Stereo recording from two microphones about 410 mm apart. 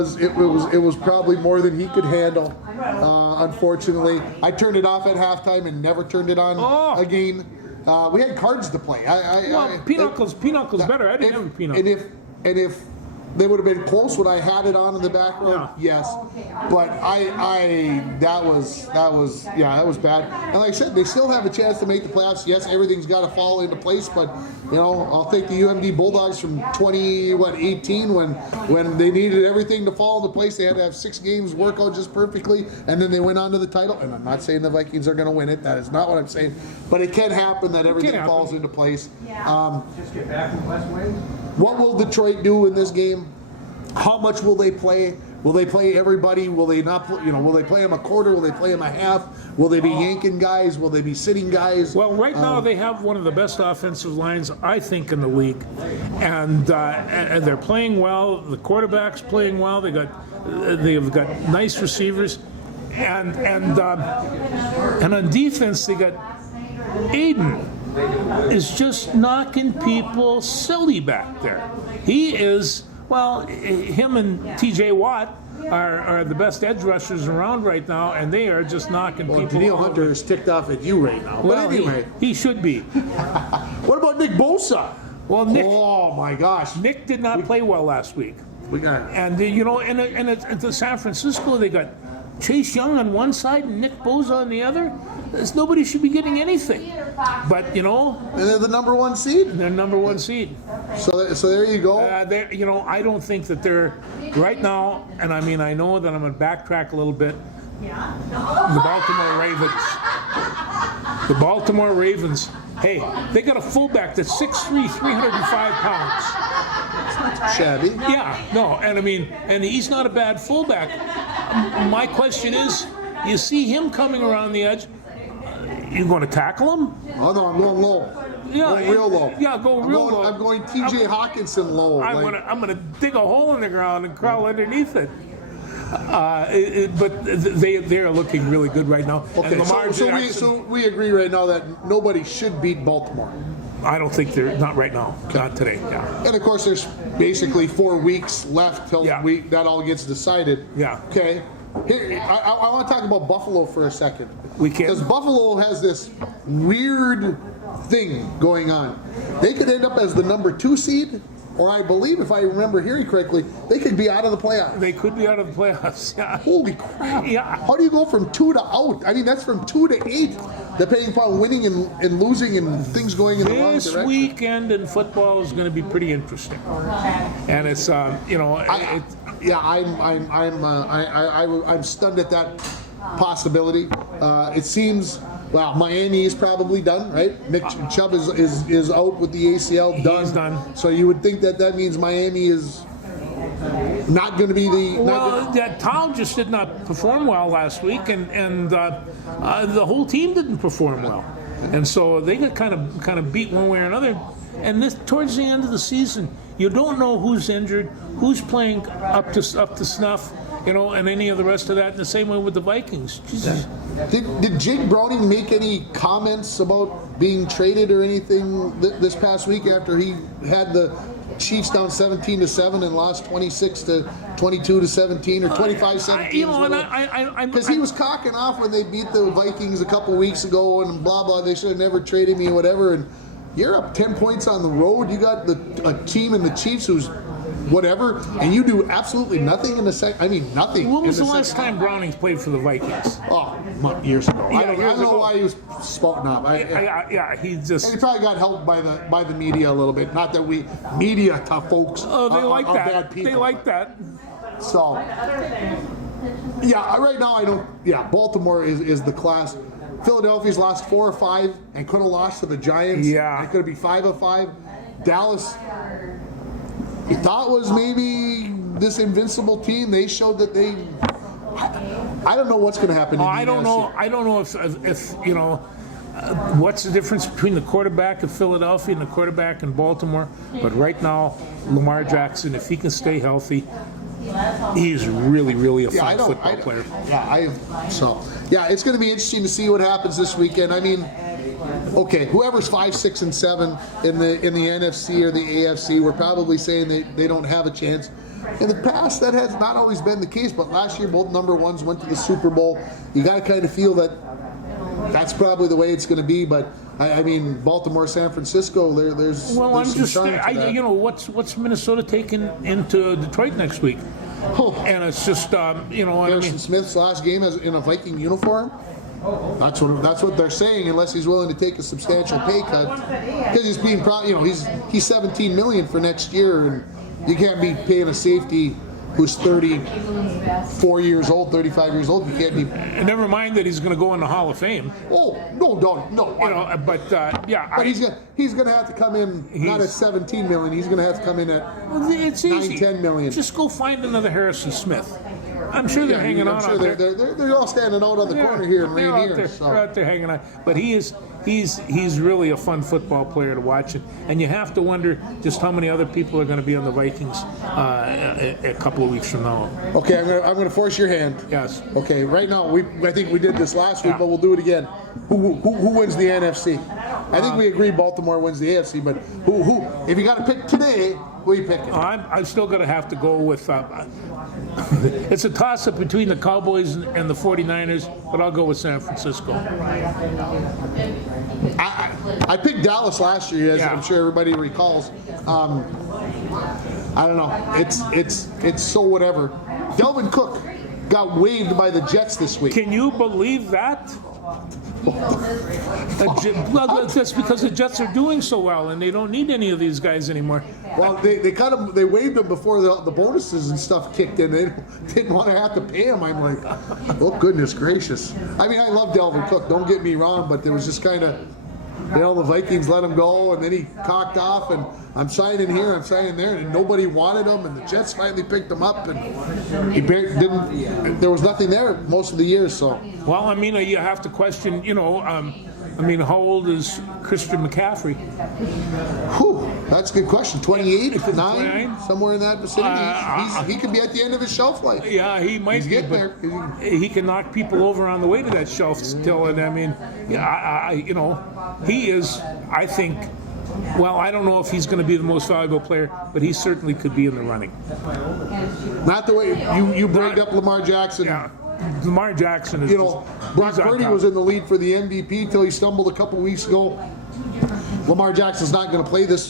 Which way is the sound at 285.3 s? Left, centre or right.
Right.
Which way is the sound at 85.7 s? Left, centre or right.
Left.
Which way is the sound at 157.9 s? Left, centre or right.
Left.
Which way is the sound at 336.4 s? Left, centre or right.
Right.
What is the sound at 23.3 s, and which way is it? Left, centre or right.
A man's voice, left.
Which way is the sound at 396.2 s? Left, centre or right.
Right.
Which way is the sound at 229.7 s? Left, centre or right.
Left.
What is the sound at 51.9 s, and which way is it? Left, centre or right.
A man's voice, right.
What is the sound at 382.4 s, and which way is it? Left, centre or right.
A man's voice, left.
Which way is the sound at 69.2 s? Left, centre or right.
Right.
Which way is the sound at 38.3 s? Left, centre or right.
Left.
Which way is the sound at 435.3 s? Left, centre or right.
Right.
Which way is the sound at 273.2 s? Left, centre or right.
Right.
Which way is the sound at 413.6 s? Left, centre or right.
Left.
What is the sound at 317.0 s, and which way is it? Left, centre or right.
Speech, left.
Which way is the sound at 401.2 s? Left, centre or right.
Left.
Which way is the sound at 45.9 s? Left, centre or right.
Left.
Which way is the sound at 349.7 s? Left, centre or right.
Right.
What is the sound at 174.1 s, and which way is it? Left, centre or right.
A man's voice, right.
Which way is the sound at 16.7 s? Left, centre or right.
Left.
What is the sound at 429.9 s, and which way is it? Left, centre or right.
A man's voice, left.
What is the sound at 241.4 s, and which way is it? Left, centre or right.
A man's voice, right.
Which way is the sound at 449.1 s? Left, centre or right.
Left.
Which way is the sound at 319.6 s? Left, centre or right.
Left.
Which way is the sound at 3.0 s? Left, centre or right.
Left.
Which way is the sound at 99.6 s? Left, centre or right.
Right.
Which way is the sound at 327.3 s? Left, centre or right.
Left.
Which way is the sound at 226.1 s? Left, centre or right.
Right.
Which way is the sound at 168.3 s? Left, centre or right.
Left.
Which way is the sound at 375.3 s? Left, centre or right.
Right.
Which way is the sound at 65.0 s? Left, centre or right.
Right.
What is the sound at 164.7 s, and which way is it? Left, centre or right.
A man's voice, right.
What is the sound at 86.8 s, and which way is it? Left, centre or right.
A man's voice, right.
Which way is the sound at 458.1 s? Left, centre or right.
Left.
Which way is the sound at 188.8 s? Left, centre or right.
Left.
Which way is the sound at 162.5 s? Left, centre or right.
Left.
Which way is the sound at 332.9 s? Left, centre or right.
Right.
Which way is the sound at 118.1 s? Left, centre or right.
Right.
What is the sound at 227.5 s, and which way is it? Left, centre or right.
Speech, left.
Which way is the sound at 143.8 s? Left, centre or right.
Right.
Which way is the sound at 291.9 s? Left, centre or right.
Left.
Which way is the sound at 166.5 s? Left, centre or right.
Left.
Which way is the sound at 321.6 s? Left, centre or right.
Left.